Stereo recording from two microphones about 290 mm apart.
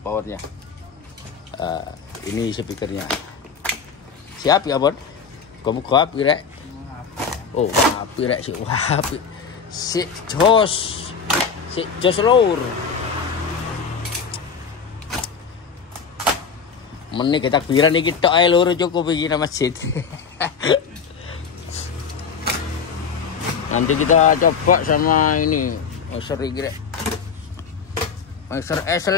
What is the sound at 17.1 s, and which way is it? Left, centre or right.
Speech, centre.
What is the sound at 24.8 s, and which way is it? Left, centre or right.
Speech, left.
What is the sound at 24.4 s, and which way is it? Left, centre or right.
Speech, left.